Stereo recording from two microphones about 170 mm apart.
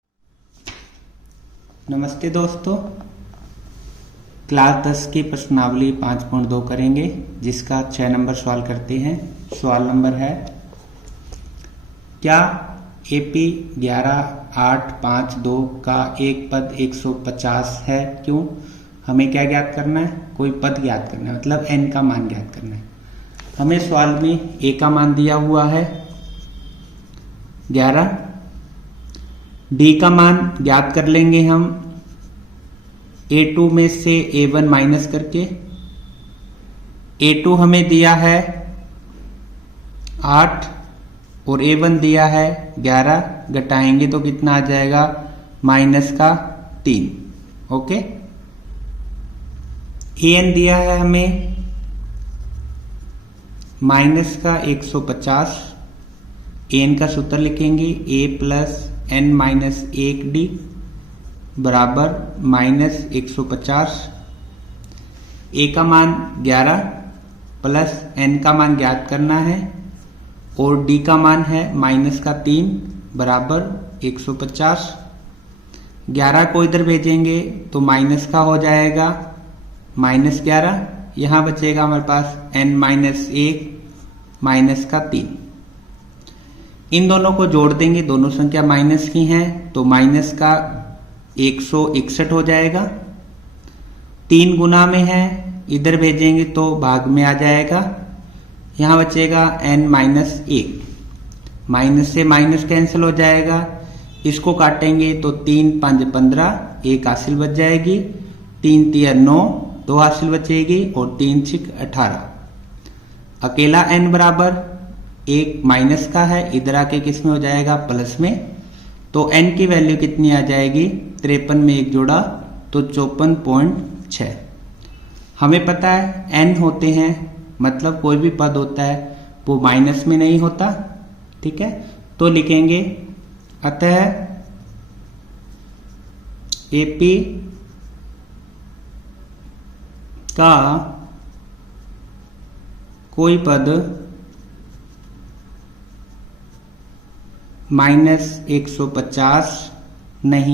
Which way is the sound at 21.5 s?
45° right (ahead or behind).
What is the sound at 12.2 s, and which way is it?
Speech, 45° right (ahead or behind).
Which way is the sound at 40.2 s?
30° right (ahead or behind).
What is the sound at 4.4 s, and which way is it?
Speech, 45° right (ahead or behind).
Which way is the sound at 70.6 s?
35° right (ahead or behind).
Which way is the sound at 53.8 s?
30° right (ahead or behind).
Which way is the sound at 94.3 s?
35° right (ahead or behind).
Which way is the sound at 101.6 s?
35° right (ahead or behind).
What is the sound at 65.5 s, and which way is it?
A man's voice, 35° right (ahead or behind).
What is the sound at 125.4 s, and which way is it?
A man's voice, 35° right (ahead or behind).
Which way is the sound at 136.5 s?
35° right (ahead or behind).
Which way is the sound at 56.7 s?
35° right (ahead or behind).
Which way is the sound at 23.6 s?
45° right (ahead or behind).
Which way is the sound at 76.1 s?
35° right (ahead or behind).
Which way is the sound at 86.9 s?
30° right (ahead or behind).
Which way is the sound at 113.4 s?
40° right (ahead or behind).